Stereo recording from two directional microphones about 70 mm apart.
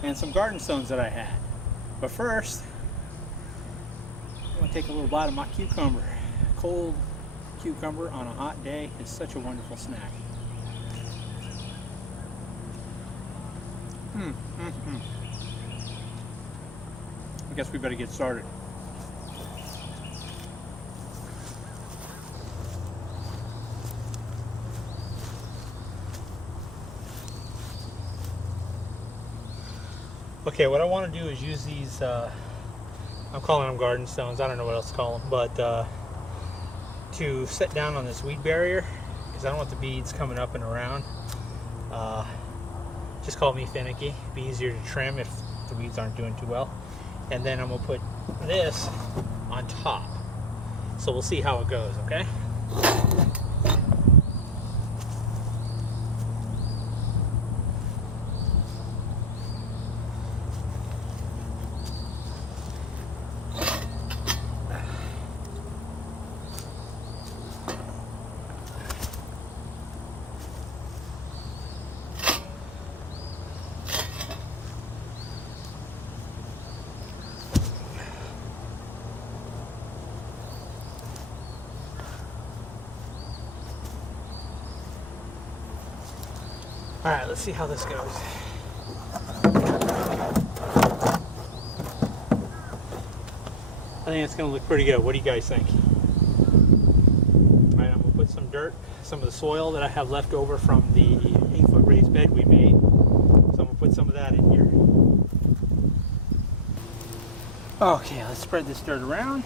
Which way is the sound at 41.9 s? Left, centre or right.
Centre.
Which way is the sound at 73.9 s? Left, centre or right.
Centre.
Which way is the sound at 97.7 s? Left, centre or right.
Centre.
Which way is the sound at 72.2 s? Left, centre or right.
Centre.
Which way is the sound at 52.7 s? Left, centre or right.
Centre.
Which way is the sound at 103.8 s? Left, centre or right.
Centre.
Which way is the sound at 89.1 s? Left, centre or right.
Centre.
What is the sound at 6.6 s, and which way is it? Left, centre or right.
Speech, centre.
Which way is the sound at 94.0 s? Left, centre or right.
Centre.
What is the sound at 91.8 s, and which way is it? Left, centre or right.
Patter, centre.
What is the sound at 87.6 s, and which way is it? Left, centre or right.
Speech, centre.